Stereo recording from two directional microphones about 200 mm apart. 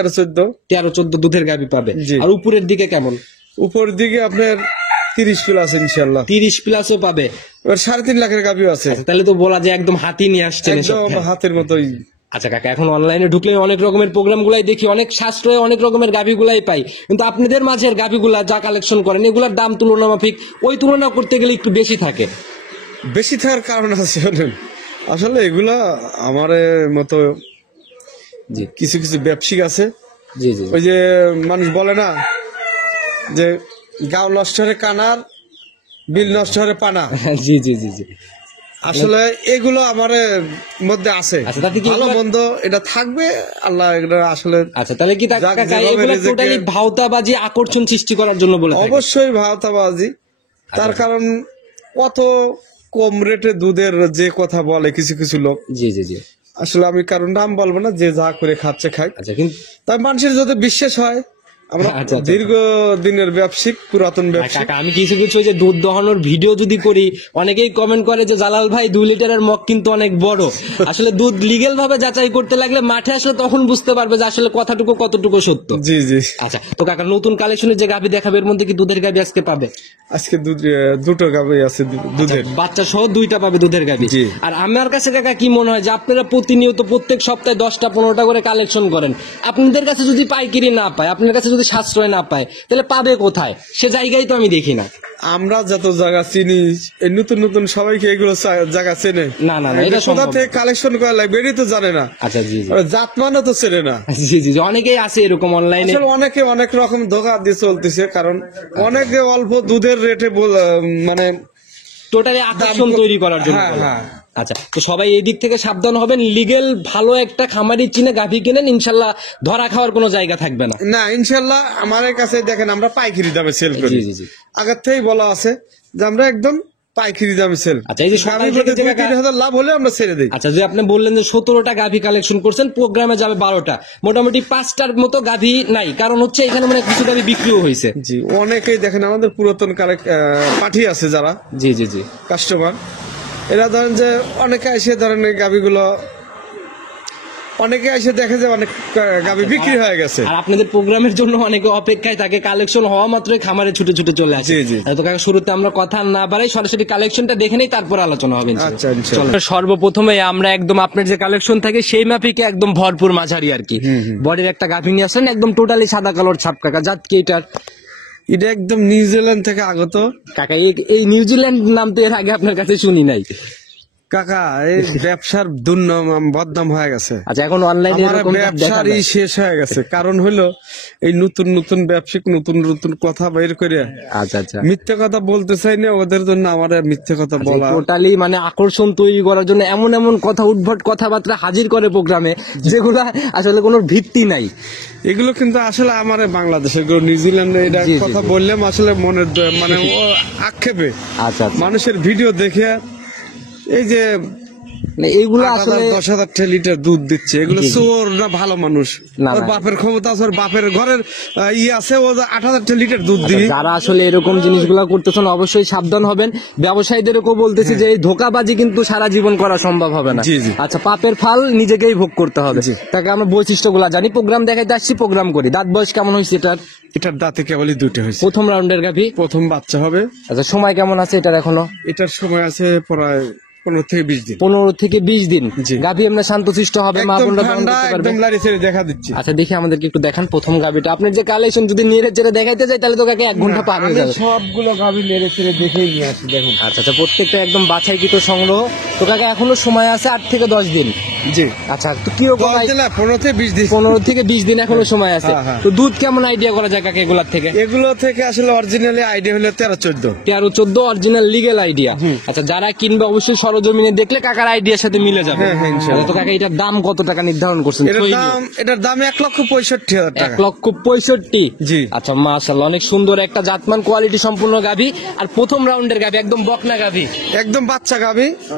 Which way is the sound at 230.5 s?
15° left (ahead or behind).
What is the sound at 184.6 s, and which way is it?
Speech, 65° right (ahead or behind).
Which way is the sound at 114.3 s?
30° left (ahead or behind).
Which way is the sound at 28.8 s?
65° right (ahead or behind).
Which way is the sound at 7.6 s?
65° right (ahead or behind).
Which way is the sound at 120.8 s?
65° right (ahead or behind).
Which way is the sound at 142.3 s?
65° right (ahead or behind).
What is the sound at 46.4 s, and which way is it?
Speech, 30° left (ahead or behind).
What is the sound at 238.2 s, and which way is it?
Speech, 55° right (ahead or behind).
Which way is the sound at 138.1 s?
65° right (ahead or behind).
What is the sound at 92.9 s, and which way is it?
Speech, 20° left (ahead or behind).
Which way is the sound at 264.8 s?
30° left (ahead or behind).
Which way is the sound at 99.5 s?
35° left (ahead or behind).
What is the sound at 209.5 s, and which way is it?
A man's voice, 55° right (ahead or behind).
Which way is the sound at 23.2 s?
65° right (ahead or behind).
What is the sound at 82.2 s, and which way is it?
A man's voice, 35° left (ahead or behind).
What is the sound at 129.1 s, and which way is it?
A man's voice, 65° right (ahead or behind).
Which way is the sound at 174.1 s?
65° right (ahead or behind).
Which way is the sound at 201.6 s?
60° right (ahead or behind).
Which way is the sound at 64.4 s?
30° left (ahead or behind).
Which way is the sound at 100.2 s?
65° right (ahead or behind).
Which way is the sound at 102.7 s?
65° right (ahead or behind).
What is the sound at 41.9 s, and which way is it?
Speech, 65° right (ahead or behind).